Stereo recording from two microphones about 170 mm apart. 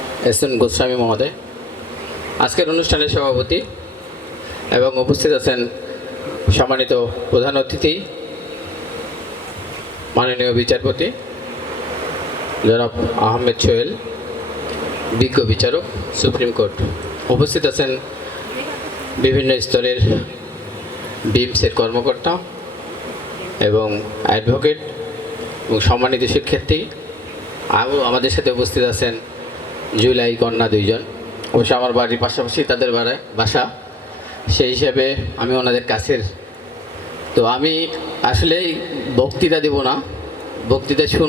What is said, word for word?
S N Goswami মহোদয়, আজকের অনুষ্ঠানের সভাপতি এবং উপস্থিত আছেন সম্মানিত প্রধান অতিথি মাননীয় বিচারপতি জনাব আহমেদ সোহেল, বিজ্ঞ বিচারক সুপ্রিম কোর্ট, উপস্থিত আছেন বিভিন্ন স্তরের বিমসের কর্মকর্তা এবং অ্যাডভোকেট এবং সম্মানিত শিক্ষার্থী, আরও আমাদের সাথে উপস্থিত আছেন জুলাই কন্যা দুইজন। অবশ্য আমার বাড়ির পাশাপাশি তাদের বাসা, সেই হিসাবে আমি ওনাদের কাছের। তো আমি আসলে বক্তৃতা দেব না, বক্তৃতা শুন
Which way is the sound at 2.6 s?
10° left (ahead or behind).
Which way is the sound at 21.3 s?
10° left (ahead or behind).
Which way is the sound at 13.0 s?
10° left (ahead or behind).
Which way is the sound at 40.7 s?
10° left (ahead or behind).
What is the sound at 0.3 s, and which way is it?
A man's voice, 10° left (ahead or behind).